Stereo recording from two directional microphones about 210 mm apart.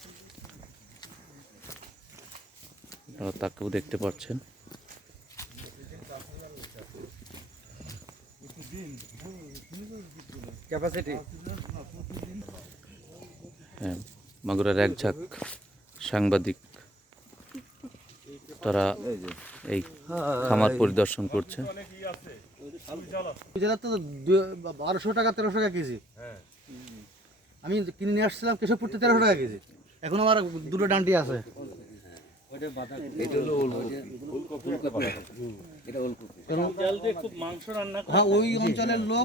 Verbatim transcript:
আপনারা তাকেও দেখতে পাচ্ছেন। হ্যাঁ, মাগুরার এক ঝাঁক সাংবাদিক তারা এই খামার পরিদর্শন করছে। বারোশো টাকা তেরোশো টাকা কেজি, আমি কিনে নিয়ে আসছিলাম কেশবপুর থেকে তেরোশো টাকা কেজি। এখন আমার দুটো ডান্টি আছে। হ্যাঁ, ওই অঞ্চলের লোক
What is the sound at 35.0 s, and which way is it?
Speech, 45° left (ahead or behind).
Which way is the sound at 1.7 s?
15° left (ahead or behind).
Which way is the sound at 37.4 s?
15° right (ahead or behind).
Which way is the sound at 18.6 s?
5° left (ahead or behind).